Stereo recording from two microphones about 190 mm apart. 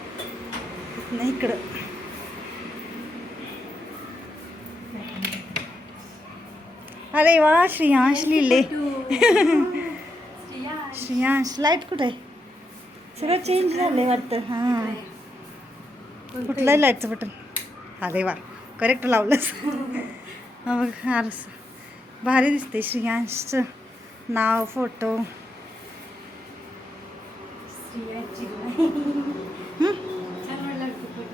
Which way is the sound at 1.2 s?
10° right (ahead or behind).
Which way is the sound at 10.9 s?
10° right (ahead or behind).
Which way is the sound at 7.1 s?
10° right (ahead or behind).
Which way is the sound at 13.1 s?
35° right (ahead or behind).